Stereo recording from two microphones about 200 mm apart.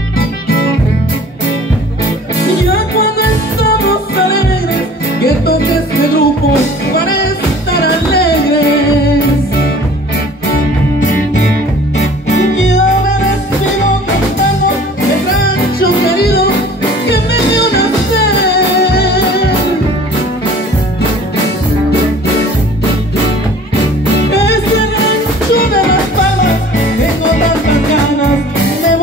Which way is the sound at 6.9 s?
50° left (ahead or behind).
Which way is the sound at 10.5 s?
40° left (ahead or behind).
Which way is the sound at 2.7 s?
50° left (ahead or behind).